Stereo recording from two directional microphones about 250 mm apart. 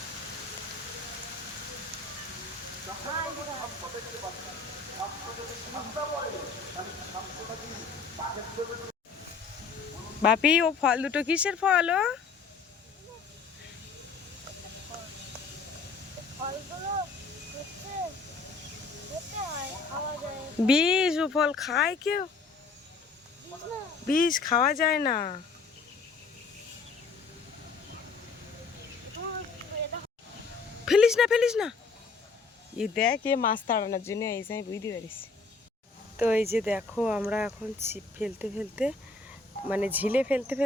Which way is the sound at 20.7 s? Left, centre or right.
Centre.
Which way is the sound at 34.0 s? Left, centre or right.
Centre.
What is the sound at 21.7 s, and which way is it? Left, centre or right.
Speech, left.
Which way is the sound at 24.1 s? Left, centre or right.
Left.